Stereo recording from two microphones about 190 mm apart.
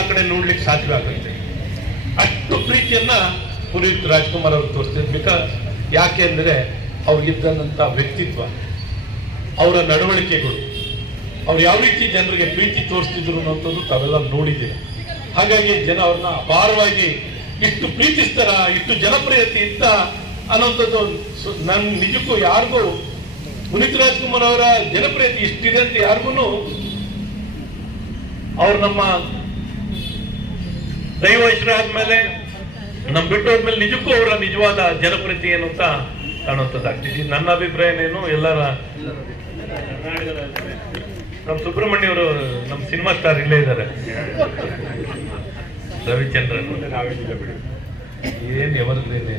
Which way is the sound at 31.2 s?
10° right (ahead or behind).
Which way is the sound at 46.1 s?
5° right (ahead or behind).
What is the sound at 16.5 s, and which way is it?
A man's voice, 25° right (ahead or behind).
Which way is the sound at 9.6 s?
25° right (ahead or behind).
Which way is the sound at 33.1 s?
10° right (ahead or behind).